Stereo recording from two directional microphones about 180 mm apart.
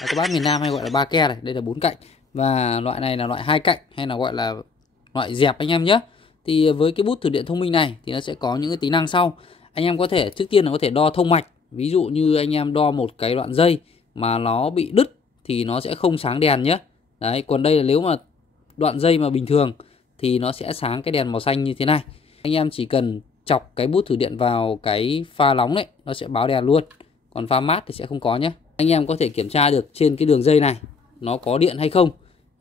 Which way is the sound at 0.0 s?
Centre (ahead or behind).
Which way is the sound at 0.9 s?
25° left (ahead or behind).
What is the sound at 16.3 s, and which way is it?
Speech, 35° left (ahead or behind).